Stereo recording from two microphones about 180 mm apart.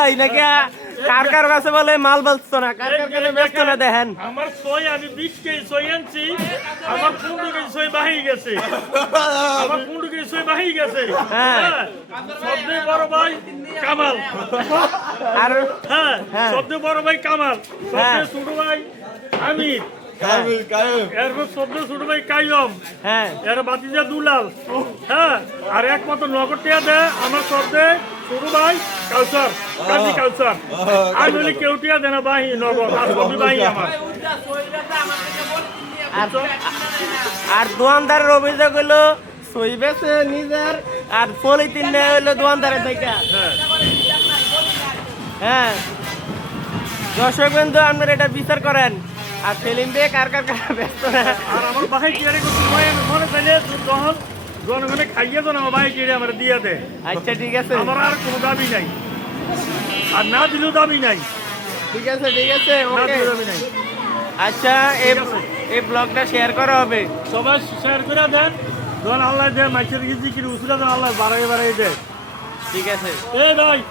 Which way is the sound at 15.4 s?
15° left (ahead or behind).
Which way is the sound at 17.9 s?
15° left (ahead or behind).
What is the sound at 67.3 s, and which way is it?
Speech, 25° right (ahead or behind).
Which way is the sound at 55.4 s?
10° right (ahead or behind).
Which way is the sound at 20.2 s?
10° left (ahead or behind).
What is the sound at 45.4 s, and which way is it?
A man's voice, 10° left (ahead or behind).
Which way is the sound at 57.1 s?
10° left (ahead or behind).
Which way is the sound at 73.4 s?
25° right (ahead or behind).